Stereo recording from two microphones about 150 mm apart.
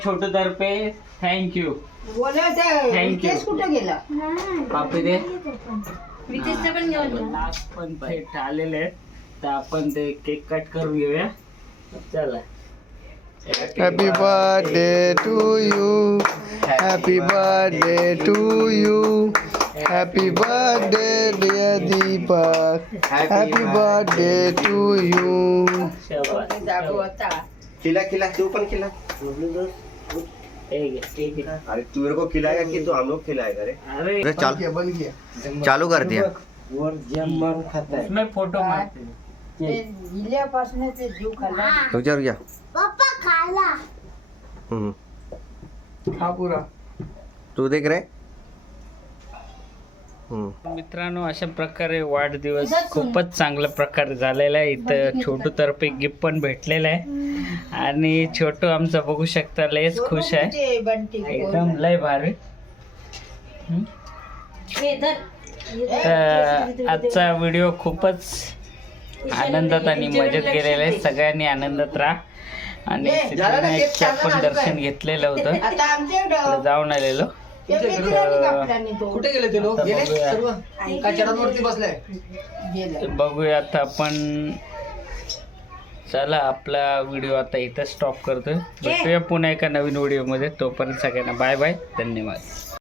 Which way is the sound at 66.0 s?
Centre (ahead or behind).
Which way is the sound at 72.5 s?
Centre (ahead or behind).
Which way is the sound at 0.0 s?
25° right (ahead or behind).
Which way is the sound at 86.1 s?
Centre (ahead or behind).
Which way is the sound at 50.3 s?
5° right (ahead or behind).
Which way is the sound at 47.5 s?
10° right (ahead or behind).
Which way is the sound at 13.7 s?
10° right (ahead or behind).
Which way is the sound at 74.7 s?
Centre (ahead or behind).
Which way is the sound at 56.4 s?
15° right (ahead or behind).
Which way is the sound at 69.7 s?
Centre (ahead or behind).